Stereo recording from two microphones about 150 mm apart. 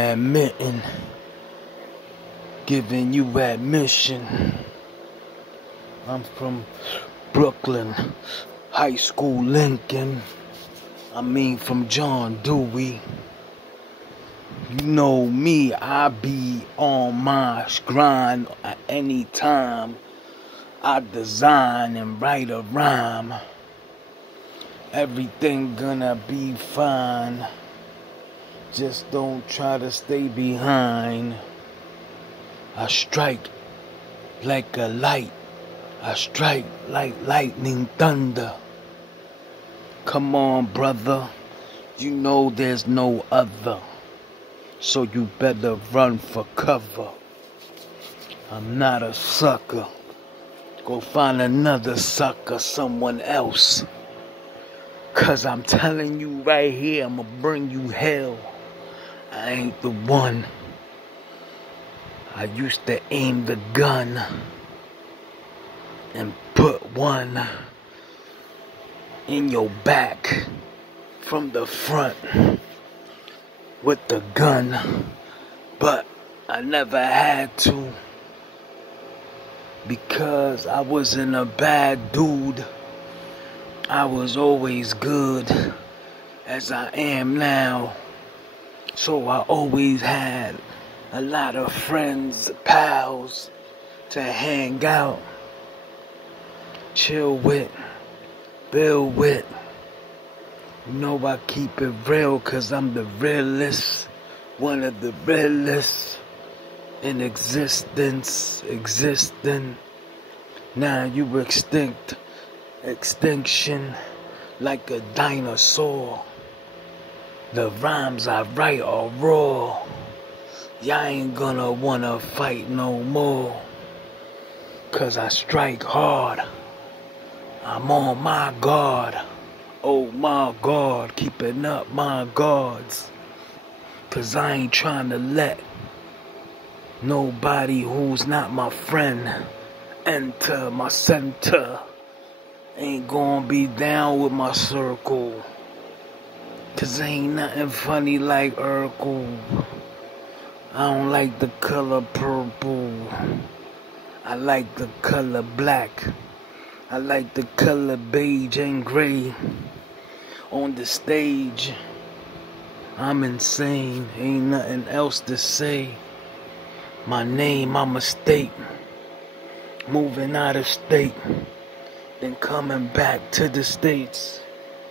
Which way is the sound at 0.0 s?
30° left (ahead or behind).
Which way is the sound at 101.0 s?
10° left (ahead or behind).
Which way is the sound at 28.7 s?
15° right (ahead or behind).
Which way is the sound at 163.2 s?
5° left (ahead or behind).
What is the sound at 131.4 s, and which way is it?
Speech, 5° right (ahead or behind).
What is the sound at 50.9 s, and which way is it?
Speech, 5° right (ahead or behind).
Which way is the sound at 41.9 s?
15° left (ahead or behind).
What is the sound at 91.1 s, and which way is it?
Speech, 10° left (ahead or behind).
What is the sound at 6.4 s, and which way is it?
Speech, 10° left (ahead or behind).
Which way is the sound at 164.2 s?
15° right (ahead or behind).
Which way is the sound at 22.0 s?
10° left (ahead or behind).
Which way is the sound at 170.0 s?
10° right (ahead or behind).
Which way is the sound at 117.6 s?
10° left (ahead or behind).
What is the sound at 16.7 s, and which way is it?
Speech, 20° left (ahead or behind).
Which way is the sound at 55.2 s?
5° left (ahead or behind).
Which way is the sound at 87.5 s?
Centre (ahead or behind).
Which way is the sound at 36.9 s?
5° right (ahead or behind).